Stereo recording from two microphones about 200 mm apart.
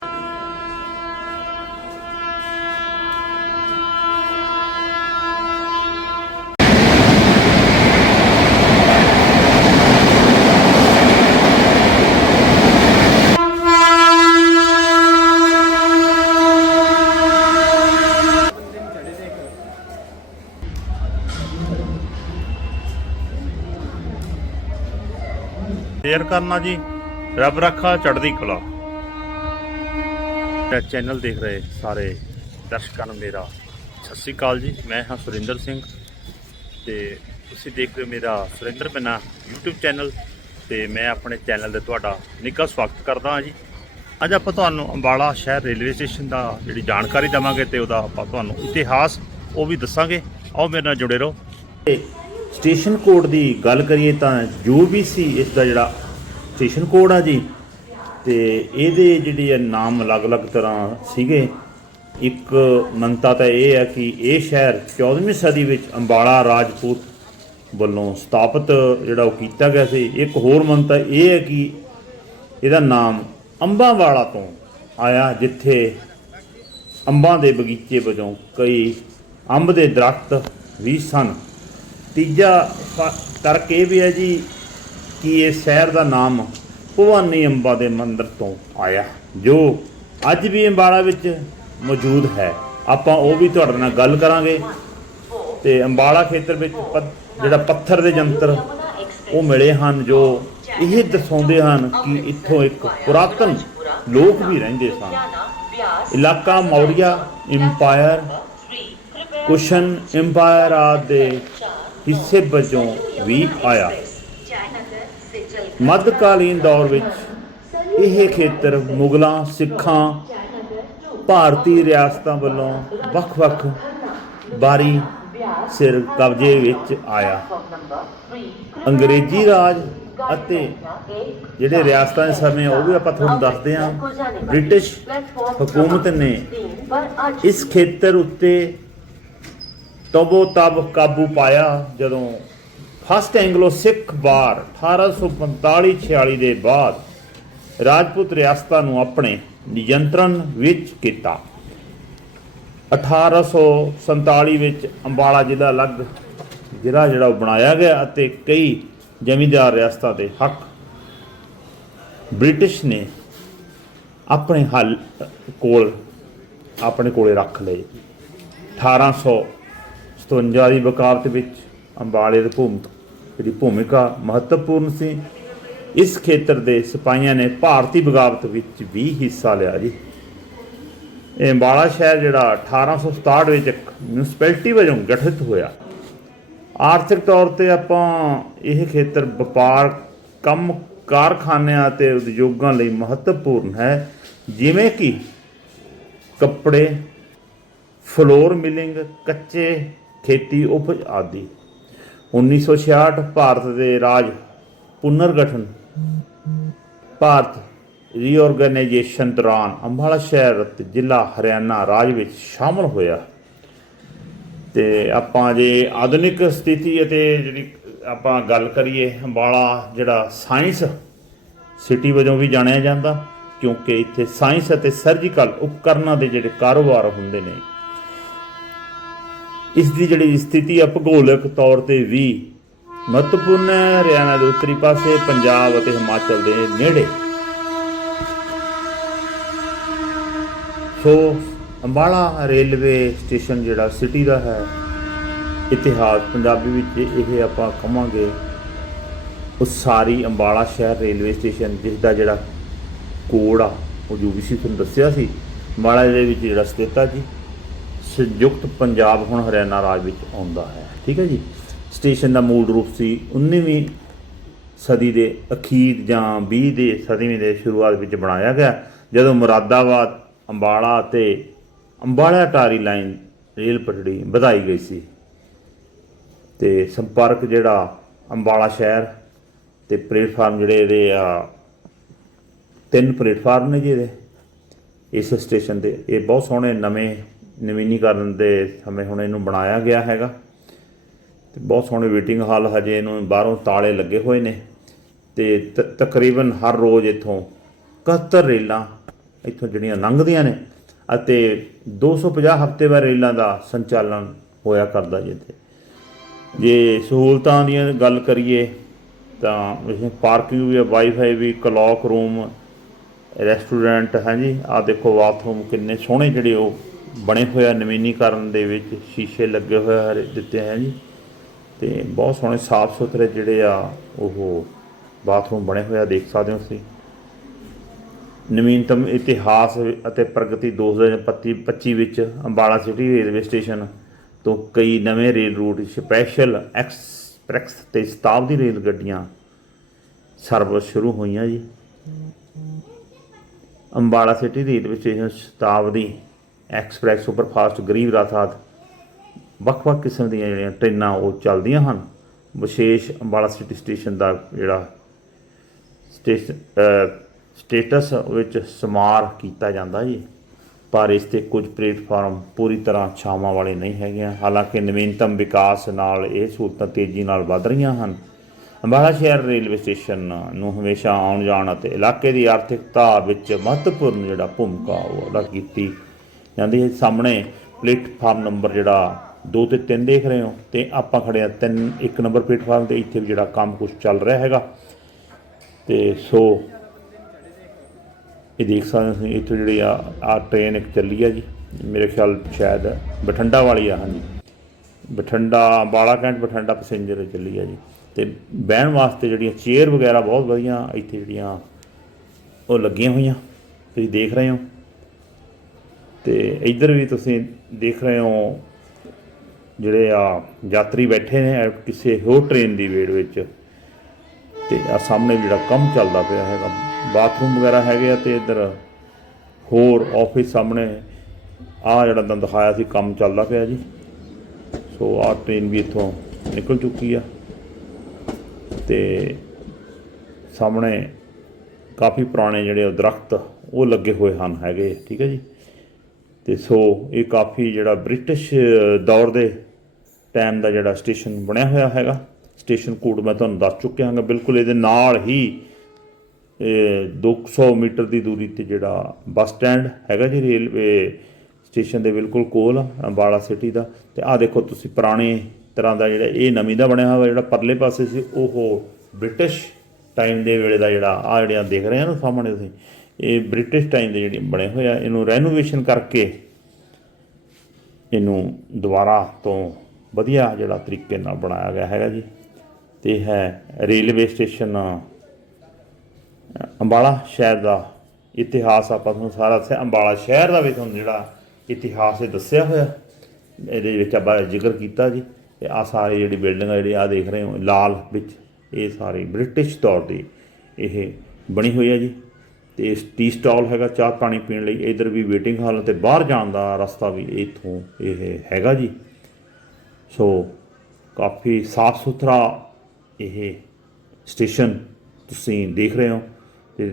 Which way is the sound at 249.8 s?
20° right (ahead or behind).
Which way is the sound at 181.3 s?
20° right (ahead or behind).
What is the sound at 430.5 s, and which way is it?
Speech, 20° right (ahead or behind).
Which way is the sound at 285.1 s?
15° right (ahead or behind).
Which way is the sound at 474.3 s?
25° right (ahead or behind).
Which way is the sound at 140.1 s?
10° right (ahead or behind).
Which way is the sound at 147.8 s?
25° right (ahead or behind).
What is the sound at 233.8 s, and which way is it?
Speech, 30° right (ahead or behind).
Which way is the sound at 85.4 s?
20° right (ahead or behind).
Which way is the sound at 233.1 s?
15° right (ahead or behind).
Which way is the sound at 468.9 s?
25° right (ahead or behind).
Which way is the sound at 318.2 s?
90° right.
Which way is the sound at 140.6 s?
25° right (ahead or behind).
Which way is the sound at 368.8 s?
20° right (ahead or behind).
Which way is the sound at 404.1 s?
25° right (ahead or behind).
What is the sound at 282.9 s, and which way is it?
A man's voice, 20° right (ahead or behind).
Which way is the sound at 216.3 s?
20° right (ahead or behind).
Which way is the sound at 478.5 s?
30° right (ahead or behind).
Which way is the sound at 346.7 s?
10° right (ahead or behind).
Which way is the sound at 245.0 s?
70° left (ahead or behind).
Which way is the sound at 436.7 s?
20° right (ahead or behind).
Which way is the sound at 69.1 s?
20° right (ahead or behind).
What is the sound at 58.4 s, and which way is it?
A man's voice, 15° right (ahead or behind).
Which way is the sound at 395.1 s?
20° right (ahead or behind).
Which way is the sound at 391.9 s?
20° right (ahead or behind).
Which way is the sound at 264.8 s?
15° right (ahead or behind).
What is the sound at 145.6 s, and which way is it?
Speech, 20° right (ahead or behind).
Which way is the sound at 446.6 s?
25° right (ahead or behind).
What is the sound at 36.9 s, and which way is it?
Speech, 5° left (ahead or behind).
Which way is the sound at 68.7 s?
15° right (ahead or behind).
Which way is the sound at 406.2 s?
25° right (ahead or behind).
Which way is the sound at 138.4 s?
10° right (ahead or behind).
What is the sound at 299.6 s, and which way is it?
A man's voice, 15° right (ahead or behind).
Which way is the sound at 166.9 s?
25° right (ahead or behind).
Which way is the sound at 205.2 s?
25° right (ahead or behind).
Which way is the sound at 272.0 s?
15° right (ahead or behind).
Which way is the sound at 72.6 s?
15° right (ahead or behind).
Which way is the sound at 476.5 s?
25° right (ahead or behind).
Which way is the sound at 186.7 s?
15° right (ahead or behind).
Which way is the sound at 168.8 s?
25° right (ahead or behind).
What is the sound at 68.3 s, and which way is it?
Speech, 30° right (ahead or behind).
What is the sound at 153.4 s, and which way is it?
Speech, 25° right (ahead or behind).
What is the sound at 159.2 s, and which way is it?
Speech, 25° right (ahead or behind).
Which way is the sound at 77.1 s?
20° right (ahead or behind).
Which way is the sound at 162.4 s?
10° right (ahead or behind).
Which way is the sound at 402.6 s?
15° right (ahead or behind).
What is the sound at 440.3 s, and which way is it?
Speech, 25° right (ahead or behind).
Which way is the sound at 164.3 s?
20° right (ahead or behind).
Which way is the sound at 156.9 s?
20° right (ahead or behind).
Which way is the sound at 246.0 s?
25° right (ahead or behind).